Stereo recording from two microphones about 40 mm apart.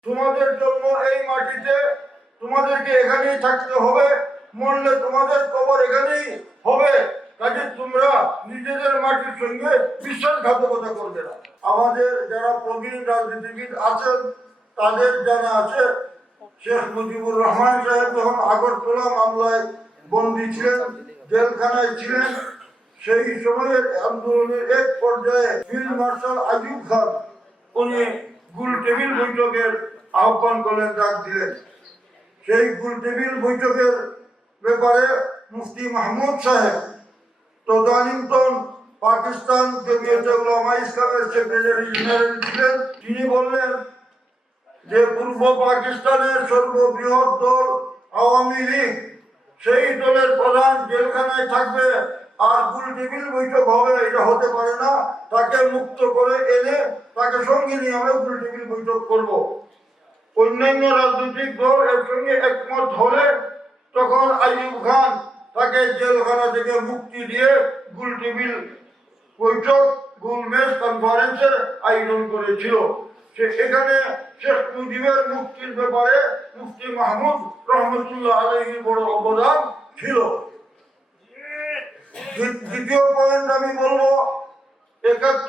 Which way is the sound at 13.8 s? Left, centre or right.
Right.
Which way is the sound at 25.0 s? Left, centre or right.
Centre.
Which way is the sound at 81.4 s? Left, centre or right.
Centre.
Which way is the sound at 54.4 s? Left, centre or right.
Centre.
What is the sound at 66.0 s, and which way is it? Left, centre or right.
A man's voice, centre.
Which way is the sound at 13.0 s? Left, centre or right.
Centre.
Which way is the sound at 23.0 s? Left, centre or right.
Centre.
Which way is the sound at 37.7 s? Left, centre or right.
Centre.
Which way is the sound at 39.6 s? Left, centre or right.
Centre.